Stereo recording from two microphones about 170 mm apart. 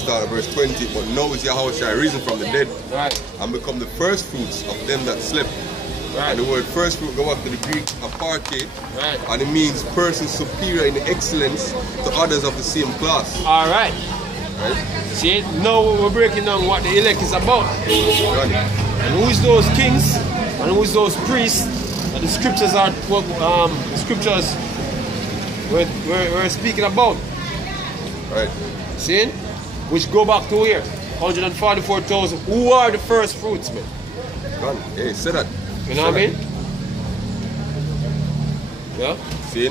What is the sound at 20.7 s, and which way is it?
Speech, 10° right (ahead or behind).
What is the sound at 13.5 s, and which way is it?
Speech, 5° right (ahead or behind).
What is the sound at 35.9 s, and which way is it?
Speech, 10° right (ahead or behind).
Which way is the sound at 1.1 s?
20° left (ahead or behind).